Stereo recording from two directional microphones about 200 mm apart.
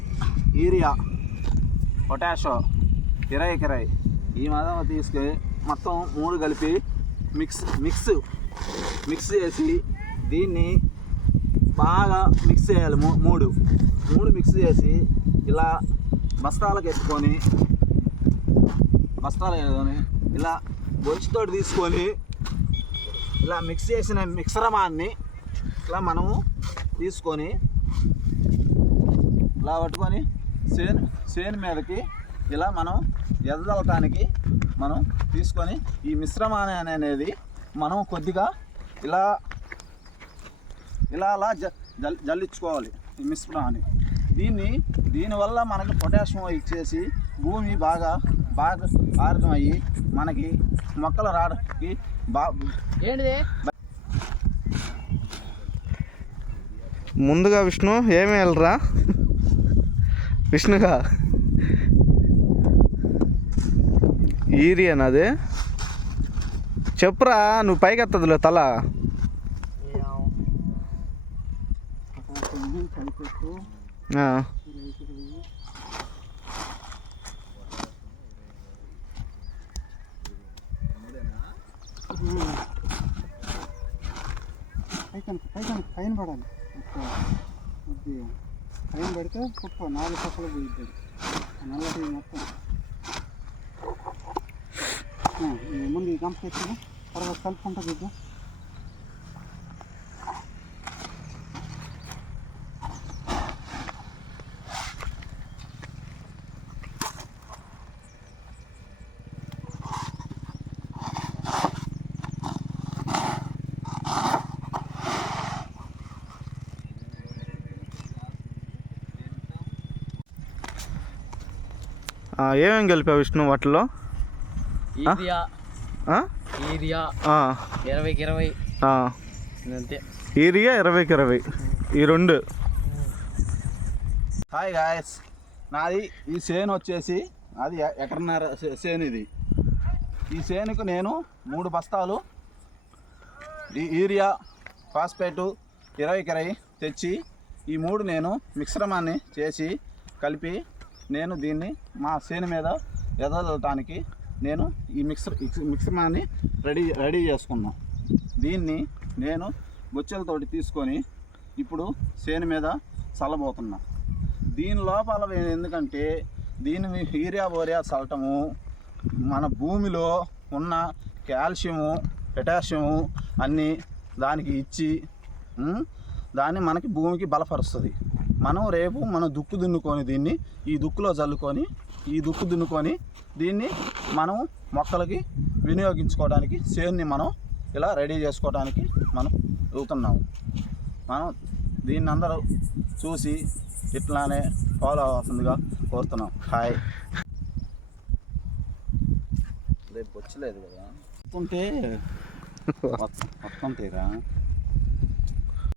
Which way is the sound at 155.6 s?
20° left (ahead or behind).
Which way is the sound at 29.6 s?
Centre (ahead or behind).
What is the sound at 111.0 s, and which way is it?
Wild animals, 5° right (ahead or behind).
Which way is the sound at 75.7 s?
5° left (ahead or behind).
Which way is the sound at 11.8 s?
5° left (ahead or behind).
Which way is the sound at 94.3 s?
10° right (ahead or behind).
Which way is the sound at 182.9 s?
5° left (ahead or behind).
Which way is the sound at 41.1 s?
5° left (ahead or behind).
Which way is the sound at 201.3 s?
30° right (ahead or behind).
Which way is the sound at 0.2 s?
5° left (ahead or behind).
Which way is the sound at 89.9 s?
Centre (ahead or behind).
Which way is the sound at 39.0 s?
5° left (ahead or behind).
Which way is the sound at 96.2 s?
5° left (ahead or behind).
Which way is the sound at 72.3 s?
20° left (ahead or behind).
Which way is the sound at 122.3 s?
5° right (ahead or behind).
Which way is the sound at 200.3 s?
5° right (ahead or behind).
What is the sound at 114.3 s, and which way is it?
Dog, 5° right (ahead or behind).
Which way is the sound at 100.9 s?
10° left (ahead or behind).